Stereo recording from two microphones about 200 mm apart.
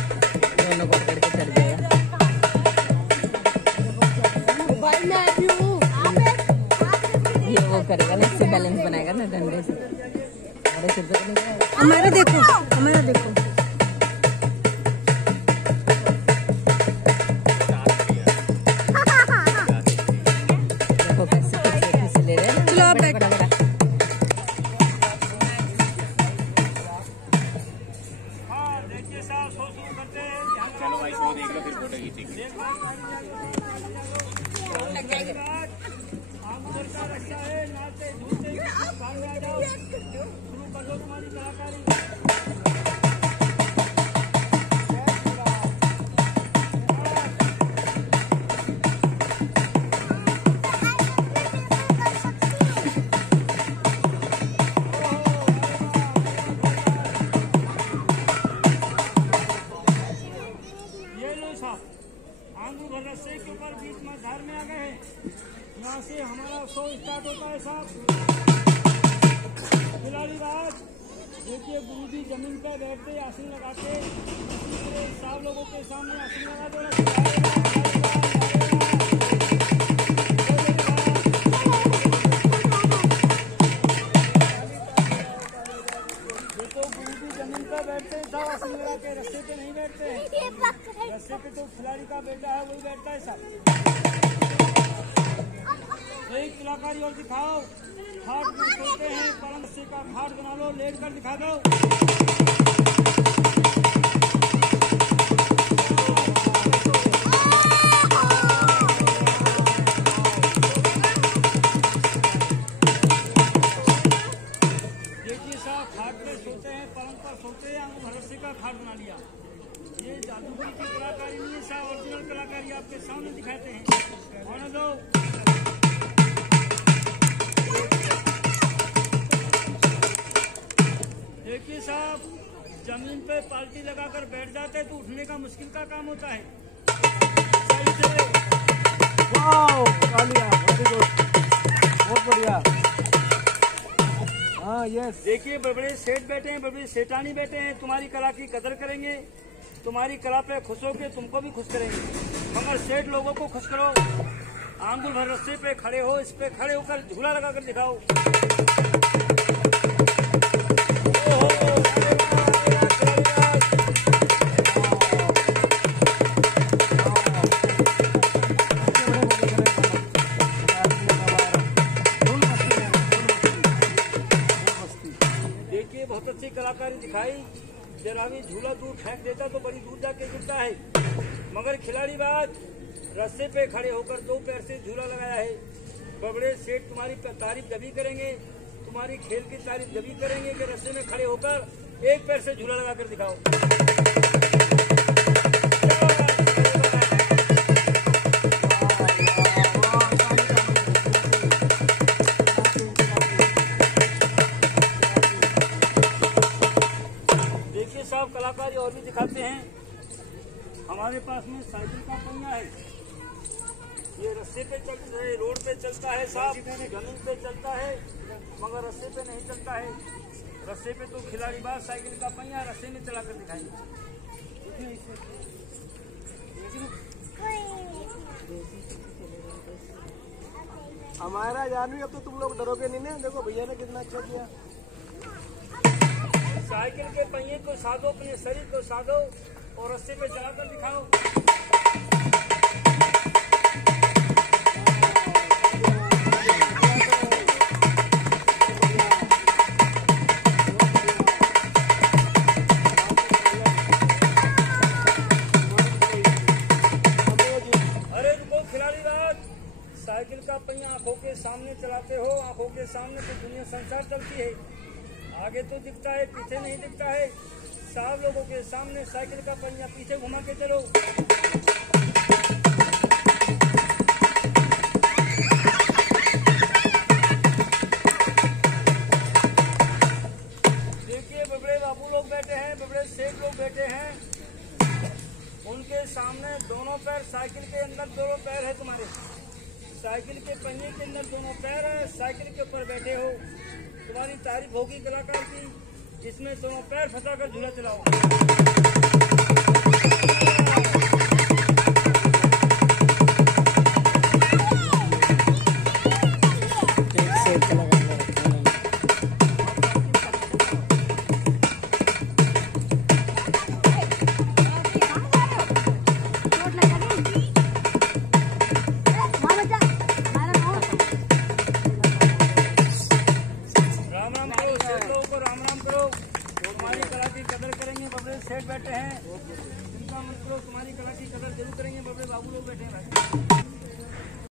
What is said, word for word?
दोनों पकड़ के चढ़ गया। ये वो करेगा ना, इससे बैलेंस बनाएगा ना डंडे से। हमारे सिर पे नहीं, हमारा देखो, हमारा देखो। चलो भाई शो देख लो, फिर फोटो खींचेंगे। रस्से के ऊपर बीच में धार में आ गए हैं। यहाँ से हमारा शो स्टार्ट होता है साहब। खिलाड़ी राज देखिए, गुरुजी जमीन पर बैठते आसन लगाते, साहब लोगों के सामने आसन लगा दो। देखो गुरुजी जमीन पर बैठते साहब, आसन लगा के, रस्से पे नहीं बैठते हैं। रस्से पे तो खिलाड़ी का बेटा है वही बैठता है साहब। एक कलाकारी और दिखाओ, घाट में सोते हैं, परम से का घाट बना लो, लेट कर दिखा दो। देखिए साहब, घाट में सोते हैं, परम पर सोते हैं, भरोसे का घाट बना लिया। ये जादूगरी की कलाकारी नहीं है साहब, ओरिजिनल कलाकारी आपके सामने दिखाते हैं। होने दो। देखिए साहब, जमीन पे पाल्टी लगाकर बैठ जाते हैं तो उठने का मुश्किल का काम होता है। वाओ, बहुत बढ़िया। हाँ यस। देखिए बड़े सेठ बैठे हैं, बड़े सेठानी बैठे हैं, तुम्हारी कला की कदर करेंगे, तुम्हारी कला पे खुश होके तुमको भी खुश करेंगे। मगर सेठ लोगों को खुश करो। आंगुल भर रस्से पे खड़े हो, इस पे खड़े होकर झूला लगा कर दिखाओ। देखिए बहुत अच्छी कलाकारी दिखाई। जरा भी झूला दूर फेंक देता तो बड़ी दूर जाके गिरता है, मगर खिलाड़ी बाज रस्से पे खड़े होकर दो पैर से झूला लगाया है। बड़े सेठ तुम्हारी तारीफ जभी करेंगे, तुम्हारी खेल की तारीफ जभी करेंगे कि रास्ते में खड़े होकर एक पैर से झूला लगाकर दिखाओ। देखिए साहब, कलाकारी और भी दिखाते हैं। हमारे पास में साइकिल का पहिया है, ये रस्से पे चलता है, रोड पे चलता है साहब, जमीन पे चलता है, मगर रस्से पे नहीं चलता है। रस्से पे तो खिलाड़ीबाज साइकिल का पहिया रस्से में चला कर दिखाएंगे। हमारा जानवी, अब तो तुम लोग डरोगे नहीं ना। देखो भैया ने कितना अच्छा किया। साइकिल के पहिए को साधो, अपने शरीर को साधो और रस्से पे चलाकर दिखाओ। अरे रुको खिलाड़ी राज, साइकिल का पहिया आंखों के सामने चलाते हो। आंखों के सामने तो दुनिया संसार चलती है, आगे तो दिखता है, पीछे नहीं दिखता है। साहब लोगों के सामने साइकिल का पहिया पीछे घुमा के चलो। देखिए बबड़े बाबू लोग बैठे हैं, बबड़े सेठ लोग बैठे हैं, उनके सामने दोनों पैर साइकिल के अंदर, दोनों पैर है तुम्हारे साइकिल के पहिए के अंदर, दोनों पैर है, साइकिल के ऊपर बैठे हो। तुम्हारी तारीफ होगी कलाकार की, इसमें दोनों पैर फंसा कर झूला चलाओ। तुम्हारी कला की कदर करेंगे, बबड़े सेठ बैठे हैं, चिंता मत करो, तुम्हारी कला की कदर जरूर करेंगे, बबड़े बाबू लोग बैठे हैं भाई।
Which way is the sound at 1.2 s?
40° right (ahead or behind).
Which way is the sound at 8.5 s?
50° left (ahead or behind).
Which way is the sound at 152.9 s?
50° right (ahead or behind).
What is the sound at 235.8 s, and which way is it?
Music, 45° right (ahead or behind).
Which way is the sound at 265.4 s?
50° right (ahead or behind).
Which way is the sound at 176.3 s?
35° right (ahead or behind).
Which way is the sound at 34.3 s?
20° right (ahead or behind).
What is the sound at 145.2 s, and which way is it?
Speech, 50° right (ahead or behind).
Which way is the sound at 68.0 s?
30° right (ahead or behind).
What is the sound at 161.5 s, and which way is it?
Music, 45° right (ahead or behind).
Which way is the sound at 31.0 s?
60° right (ahead or behind).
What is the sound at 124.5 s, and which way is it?
Music, 40° right (ahead or behind).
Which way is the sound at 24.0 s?
55° right (ahead or behind).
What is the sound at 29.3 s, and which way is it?
Music, 40° right (ahead or behind).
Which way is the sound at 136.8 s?
35° right (ahead or behind).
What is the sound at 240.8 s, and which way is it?
Music, 35° right (ahead or behind).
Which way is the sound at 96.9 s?
35° right (ahead or behind).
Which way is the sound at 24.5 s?
35° right (ahead or behind).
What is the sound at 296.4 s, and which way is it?
Music, 50° right (ahead or behind).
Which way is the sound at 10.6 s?
50° right (ahead or behind).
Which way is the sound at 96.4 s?
35° right (ahead or behind).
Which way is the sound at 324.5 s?
25° right (ahead or behind).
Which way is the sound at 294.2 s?
50° right (ahead or behind).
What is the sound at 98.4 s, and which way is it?
A child's voice, 20° right (ahead or behind).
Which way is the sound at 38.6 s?
55° right (ahead or behind).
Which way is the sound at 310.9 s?
45° right (ahead or behind).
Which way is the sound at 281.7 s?
50° right (ahead or behind).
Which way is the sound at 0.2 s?
50° right (ahead or behind).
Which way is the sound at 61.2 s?
40° right (ahead or behind).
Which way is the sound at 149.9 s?
45° right (ahead or behind).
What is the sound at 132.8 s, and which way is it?
A man's voice, 45° right (ahead or behind).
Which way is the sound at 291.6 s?
50° right (ahead or behind).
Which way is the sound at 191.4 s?
50° right (ahead or behind).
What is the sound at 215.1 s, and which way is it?
Speech, 45° right (ahead or behind).